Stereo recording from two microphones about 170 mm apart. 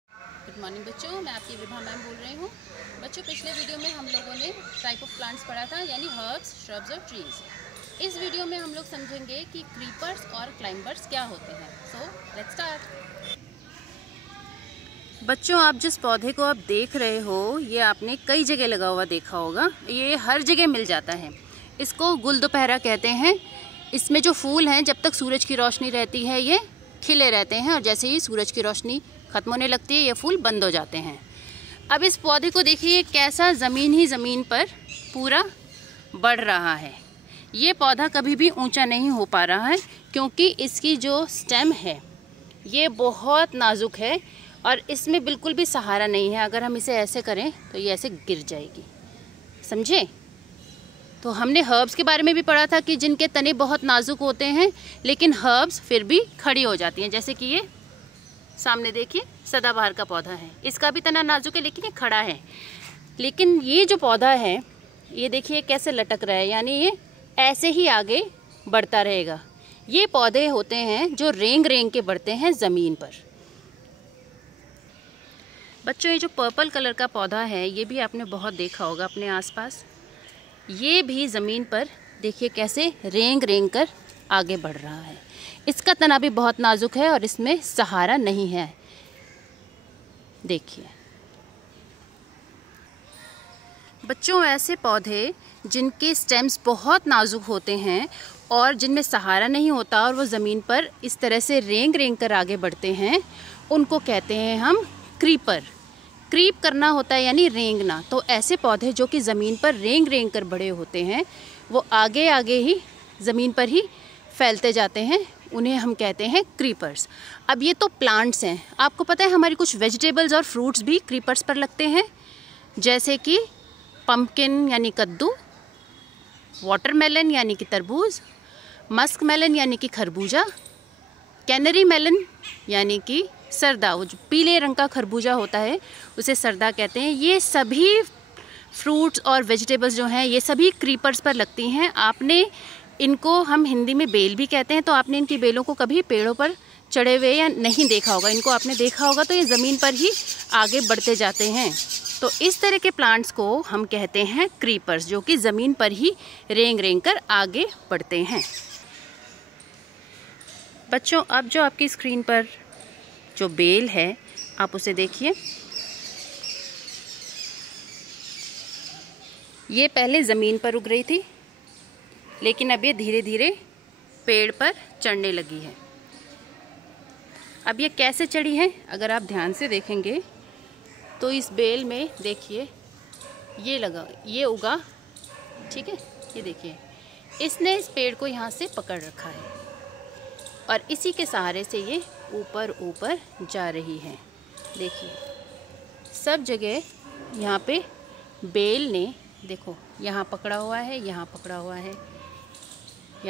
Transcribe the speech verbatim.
Good morning बच्चों, मैं आपकी विभा मैम बोल रही हूँ। बच्चों, पिछले वीडियो में हम लोगों ने टाइप ऑफ प्लांट्स पढ़ा था, यानी हर्ब्स, श्रब्स और ट्रीज। इस वीडियो में हम लोग समझेंगे कि क्रीपर्स और क्लाइंबर्स क्या होते हैं। So let's start. बच्चों, आप जिस पौधे को आप देख रहे हो ये आपने कई जगह लगा हुआ देखा होगा। ये हर जगह मिल जाता है। इसको गुलदोपहरा कहते हैं। इसमें जो फूल हैं जब तक सूरज की रोशनी रहती है ये खिले रहते हैं, और जैसे ही सूरज की रोशनी खत्म होने लगती है ये फूल बंद हो जाते हैं। अब इस पौधे को देखिए कैसा ज़मीन ही ज़मीन पर पूरा बढ़ रहा है। ये पौधा कभी भी ऊंचा नहीं हो पा रहा है क्योंकि इसकी जो स्टेम है ये बहुत नाजुक है और इसमें बिल्कुल भी सहारा नहीं है। अगर हम इसे ऐसे करें तो ये ऐसे गिर जाएगी, समझे। तो हमने हर्ब्स के बारे में भी पढ़ा था कि जिनके तने बहुत नाजुक होते हैं लेकिन हर्ब्स फिर भी खड़ी हो जाती हैं। जैसे कि ये सामने देखिए सदाबहार का पौधा है, इसका भी तना नाजुक है लेकिन ये खड़ा है। लेकिन ये जो पौधा है ये देखिए कैसे लटक रहा है, यानी ये ऐसे ही आगे बढ़ता रहेगा। ये पौधे होते हैं जो रेंग रेंग के बढ़ते हैं ज़मीन पर। बच्चों, ये जो पर्पल कलर का पौधा है ये भी आपने बहुत देखा होगा अपने आसपास। ये भी ज़मीन पर देखिए कैसे रेंग रेंग कर आगे बढ़ रहा है। इसका तना भी बहुत नाजुक है और इसमें सहारा नहीं है। देखिए बच्चों, ऐसे पौधे जिनके स्टेम्स बहुत नाजुक होते हैं और जिनमें सहारा नहीं होता और वो ज़मीन पर इस तरह से रेंग रेंग कर आगे बढ़ते हैं, उनको कहते हैं हम क्रीपर। क्रीप करना होता है यानी रेंगना। तो ऐसे पौधे जो कि ज़मीन पर रेंग रेंग कर बड़े होते हैं वो आगे आगे ही ज़मीन पर ही फैलते जाते हैं, उन्हें हम कहते हैं क्रीपर्स। अब ये तो प्लांट्स हैं। आपको पता है हमारी कुछ वेजिटेबल्स और फ्रूट्स भी क्रीपर्स पर लगते हैं, जैसे कि पम्पकिन यानी कद्दू, वाटरमेलन यानी कि तरबूज, मस्क मेलन यानी कि खरबूजा, कैनरी मेलन यानी कि सरदा, वो जो पीले रंग का खरबूजा होता है उसे सरदा कहते हैं। ये सभी फ्रूट्स और वेजिटेबल्स जो हैं ये सभी क्रीपर्स पर लगती हैं। आपने इनको हम हिंदी में बेल भी कहते हैं, तो आपने इनकी बेलों को कभी पेड़ों पर चढ़े हुए या नहीं देखा होगा। इनको आपने देखा होगा तो ये ज़मीन पर ही आगे बढ़ते जाते हैं। तो इस तरह के प्लांट्स को हम कहते हैं क्रीपर्स, जो कि ज़मीन पर ही रेंग रेंग कर आगे बढ़ते हैं। बच्चों, अब जो आपकी स्क्रीन पर जो बेल है आप उसे देखिए। ये पहले ज़मीन पर उग रही थी लेकिन अब ये धीरे धीरे पेड़ पर चढ़ने लगी है। अब ये कैसे चढ़ी है अगर आप ध्यान से देखेंगे तो इस बेल में देखिए ये लगा, ये उगा, ठीक है। ये देखिए इसने इस पेड़ को यहाँ से पकड़ रखा है और इसी के सहारे से ये ऊपर ऊपर जा रही है। देखिए सब जगह यहाँ पे बेल ने देखो यहाँ पकड़ा हुआ है, यहाँ पकड़ा हुआ है,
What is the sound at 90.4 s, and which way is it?
A woman's voice, centre (ahead or behind).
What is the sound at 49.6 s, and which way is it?
Speech, 5° left (ahead or behind).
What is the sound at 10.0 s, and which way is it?
Speech, 5° left (ahead or behind).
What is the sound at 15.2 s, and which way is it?
Speech, 10° left (ahead or behind).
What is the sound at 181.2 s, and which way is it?
A woman's voice, centre (ahead or behind).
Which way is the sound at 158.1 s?
Centre (ahead or behind).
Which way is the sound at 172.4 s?
10° left (ahead or behind).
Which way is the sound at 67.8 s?
10° left (ahead or behind).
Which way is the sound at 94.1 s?
10° left (ahead or behind).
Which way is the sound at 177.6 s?
10° left (ahead or behind).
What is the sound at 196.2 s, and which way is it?
A woman's voice, 10° right (ahead or behind).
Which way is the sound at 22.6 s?
10° left (ahead or behind).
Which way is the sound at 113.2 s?
Centre (ahead or behind).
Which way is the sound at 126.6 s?
5° left (ahead or behind).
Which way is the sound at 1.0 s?
Centre (ahead or behind).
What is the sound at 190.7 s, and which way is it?
A woman's voice, 5° left (ahead or behind).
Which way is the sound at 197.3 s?
5° left (ahead or behind).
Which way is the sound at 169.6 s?
20° left (ahead or behind).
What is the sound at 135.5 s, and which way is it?
Speech, centre (ahead or behind).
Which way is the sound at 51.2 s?
Centre (ahead or behind).